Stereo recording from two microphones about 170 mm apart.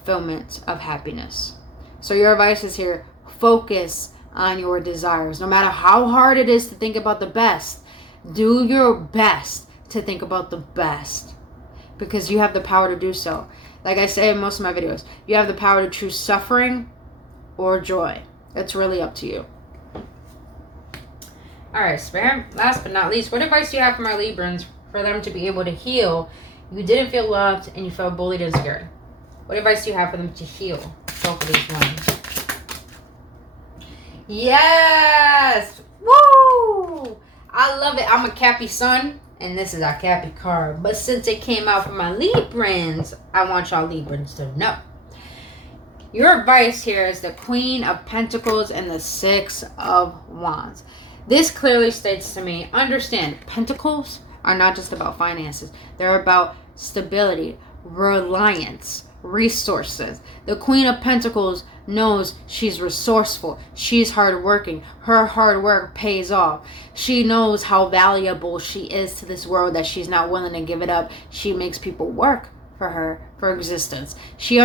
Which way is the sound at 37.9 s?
30° left (ahead or behind).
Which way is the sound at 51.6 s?
25° left (ahead or behind).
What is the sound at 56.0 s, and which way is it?
A woman's voice, 30° left (ahead or behind).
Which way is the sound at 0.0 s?
30° left (ahead or behind).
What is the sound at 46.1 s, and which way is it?
A woman's voice, 45° left (ahead or behind).